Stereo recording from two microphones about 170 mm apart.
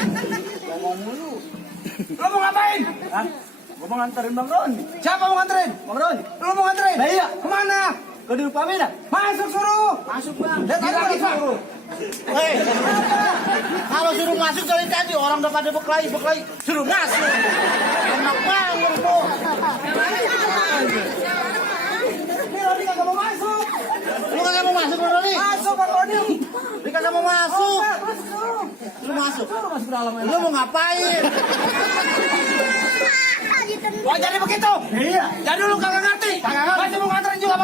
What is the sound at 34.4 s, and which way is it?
A man's voice, 10° left (ahead or behind).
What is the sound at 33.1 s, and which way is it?
Children playing, 60° left (ahead or behind).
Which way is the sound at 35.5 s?
Centre (ahead or behind).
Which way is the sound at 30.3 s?
15° left (ahead or behind).